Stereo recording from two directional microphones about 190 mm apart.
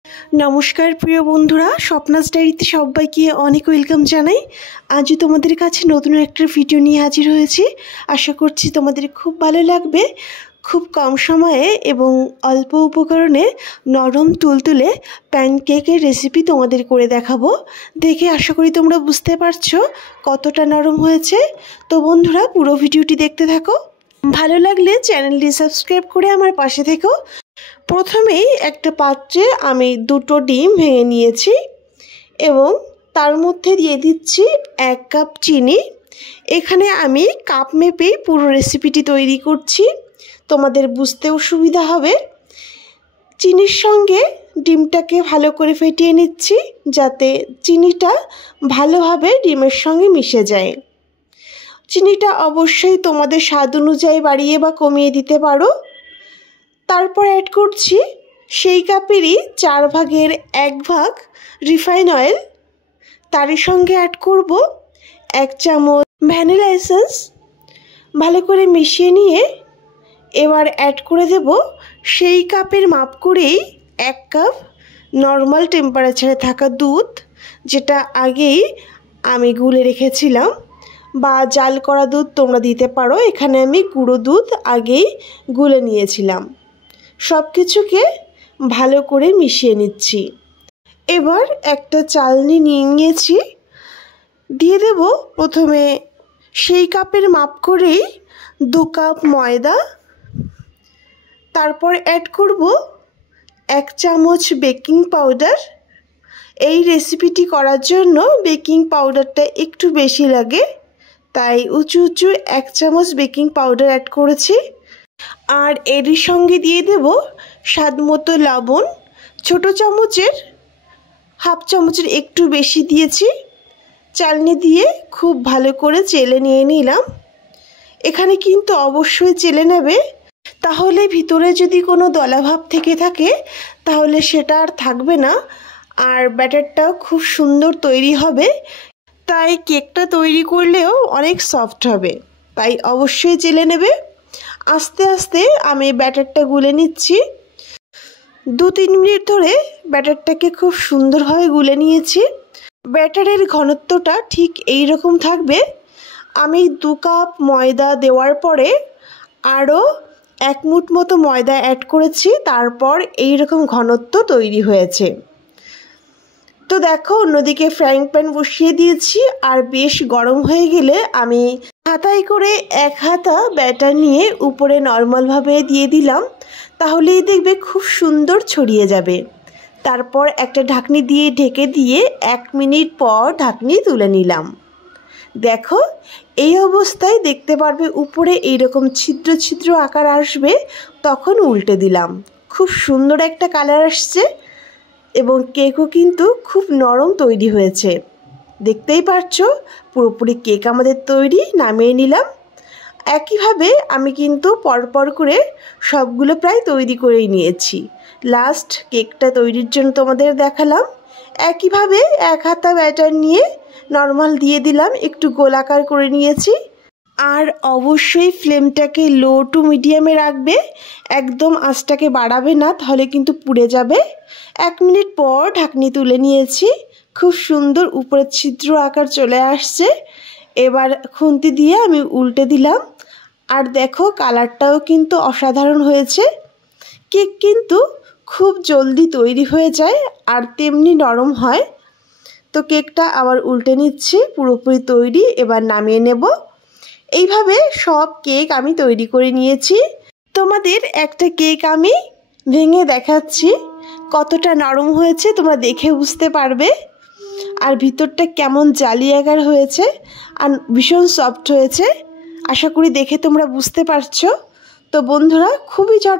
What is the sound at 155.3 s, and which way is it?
A woman's voice, 35° left (ahead or behind).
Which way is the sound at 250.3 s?
40° left (ahead or behind).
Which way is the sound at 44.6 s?
30° left (ahead or behind).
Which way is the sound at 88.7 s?
35° left (ahead or behind).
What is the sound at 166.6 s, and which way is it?
Speech, 30° left (ahead or behind).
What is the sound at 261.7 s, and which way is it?
Speech, 45° left (ahead or behind).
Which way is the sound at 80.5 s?
30° left (ahead or behind).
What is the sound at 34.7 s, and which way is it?
A woman's voice, 35° left (ahead or behind).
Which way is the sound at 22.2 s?
40° left (ahead or behind).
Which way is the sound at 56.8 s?
25° left (ahead or behind).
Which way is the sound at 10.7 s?
45° left (ahead or behind).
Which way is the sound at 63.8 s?
50° left (ahead or behind).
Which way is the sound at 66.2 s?
50° left (ahead or behind).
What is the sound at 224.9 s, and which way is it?
A child's voice, 45° left (ahead or behind).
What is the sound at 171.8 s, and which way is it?
Speech, 45° left (ahead or behind).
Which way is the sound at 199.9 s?
30° left (ahead or behind).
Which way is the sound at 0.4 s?
45° left (ahead or behind).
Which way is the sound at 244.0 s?
25° left (ahead or behind).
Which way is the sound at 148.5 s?
50° left (ahead or behind).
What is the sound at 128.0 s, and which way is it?
Speech, 40° left (ahead or behind).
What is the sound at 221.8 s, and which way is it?
Speech, 35° left (ahead or behind).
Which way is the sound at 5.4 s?
55° left (ahead or behind).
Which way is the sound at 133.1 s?
45° left (ahead or behind).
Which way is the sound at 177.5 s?
25° left (ahead or behind).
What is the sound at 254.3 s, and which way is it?
Speech, 50° left (ahead or behind).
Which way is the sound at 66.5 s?
45° left (ahead or behind).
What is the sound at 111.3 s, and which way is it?
A woman's voice, 40° left (ahead or behind).